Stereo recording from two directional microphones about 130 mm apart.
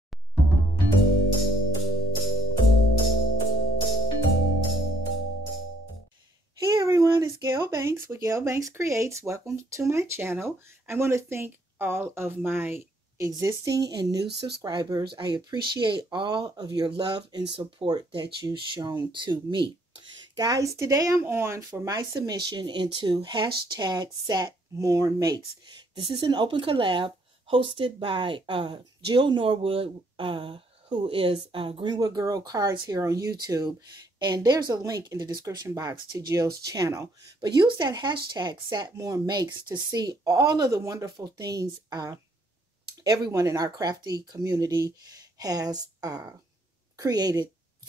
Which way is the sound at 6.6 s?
25° right (ahead or behind).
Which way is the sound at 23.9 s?
30° right (ahead or behind).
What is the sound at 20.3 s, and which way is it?
Speech, 25° right (ahead or behind).